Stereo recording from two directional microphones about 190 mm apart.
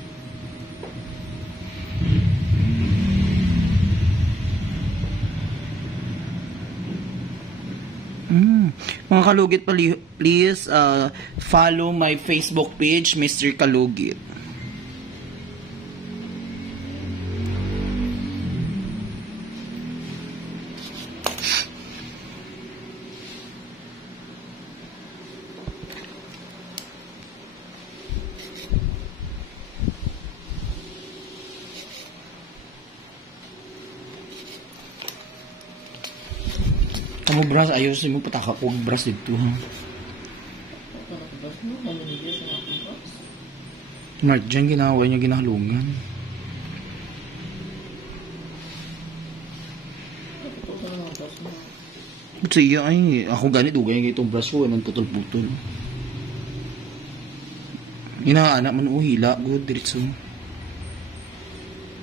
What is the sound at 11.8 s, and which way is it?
Speech, 40° right (ahead or behind).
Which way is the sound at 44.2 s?
55° right (ahead or behind).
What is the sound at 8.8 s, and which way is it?
Speech, 65° right (ahead or behind).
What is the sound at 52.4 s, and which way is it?
Speech, 65° right (ahead or behind).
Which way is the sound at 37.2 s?
40° right (ahead or behind).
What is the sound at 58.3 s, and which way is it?
Speech, 60° right (ahead or behind).